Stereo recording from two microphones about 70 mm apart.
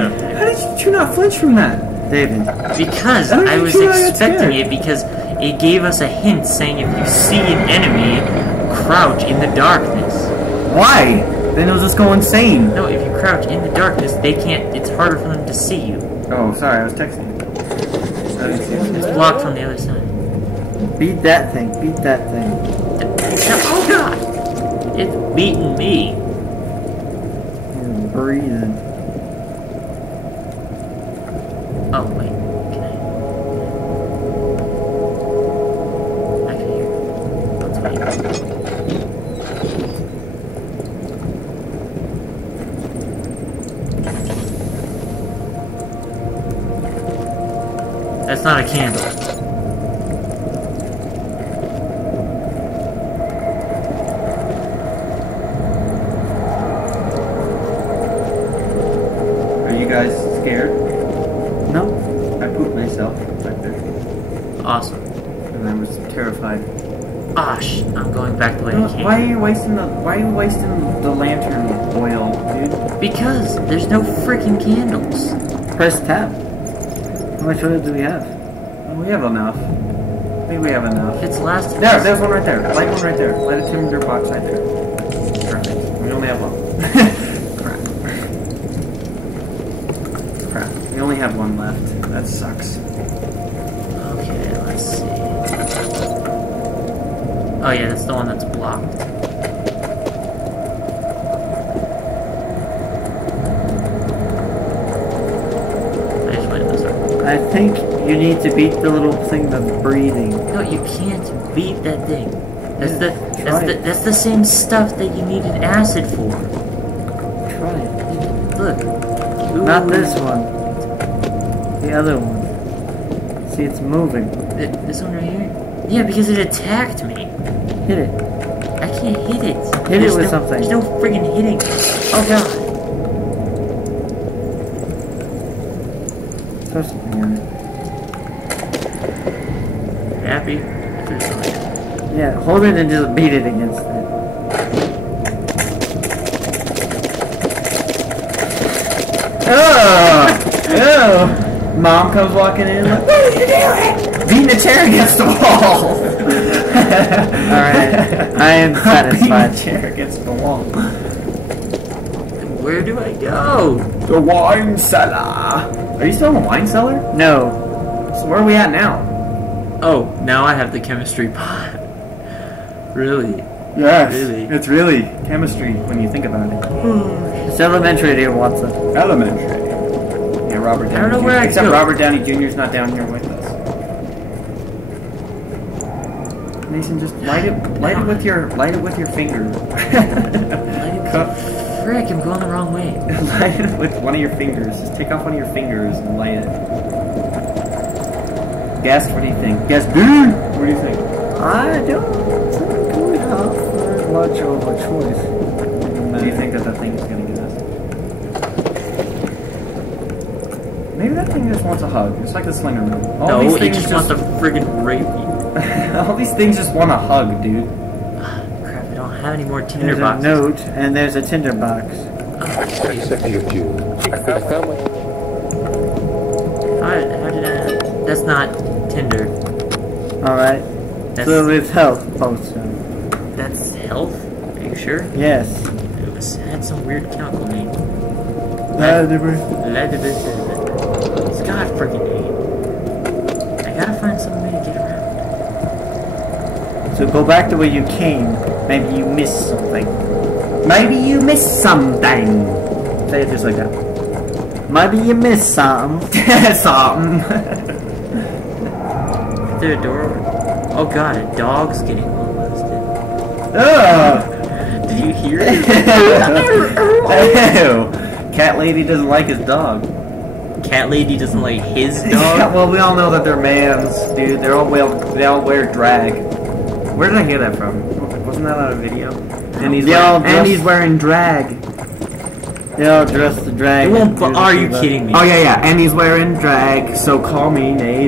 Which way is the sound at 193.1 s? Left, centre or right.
Right.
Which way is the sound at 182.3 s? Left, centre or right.
Right.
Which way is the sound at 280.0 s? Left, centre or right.
Right.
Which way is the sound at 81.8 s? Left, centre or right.
Right.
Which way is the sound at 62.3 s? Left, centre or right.
Right.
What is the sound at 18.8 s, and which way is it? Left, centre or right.
Speech, centre.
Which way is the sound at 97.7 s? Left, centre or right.
Left.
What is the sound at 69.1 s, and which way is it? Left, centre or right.
Speech, right.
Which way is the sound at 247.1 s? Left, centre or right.
Centre.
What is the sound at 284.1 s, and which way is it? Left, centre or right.
Speech, centre.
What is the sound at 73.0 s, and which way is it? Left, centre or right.
A woman's voice, centre.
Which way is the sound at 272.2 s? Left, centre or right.
Right.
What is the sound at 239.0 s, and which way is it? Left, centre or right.
A man's voice, centre.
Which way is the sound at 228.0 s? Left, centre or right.
Centre.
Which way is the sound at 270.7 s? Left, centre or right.
Centre.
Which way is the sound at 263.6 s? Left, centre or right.
Right.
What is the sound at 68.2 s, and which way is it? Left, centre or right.
A woman's voice, centre.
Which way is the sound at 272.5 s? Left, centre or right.
Right.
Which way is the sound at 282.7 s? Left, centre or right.
Centre.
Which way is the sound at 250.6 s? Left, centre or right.
Right.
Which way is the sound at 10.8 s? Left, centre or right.
Right.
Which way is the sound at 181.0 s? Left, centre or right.
Centre.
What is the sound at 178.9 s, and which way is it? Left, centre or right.
Speech, right.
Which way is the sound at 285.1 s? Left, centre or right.
Right.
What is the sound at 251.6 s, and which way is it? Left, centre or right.
Speech, right.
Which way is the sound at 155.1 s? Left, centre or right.
Right.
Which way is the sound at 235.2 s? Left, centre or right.
Centre.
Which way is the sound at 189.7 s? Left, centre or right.
Right.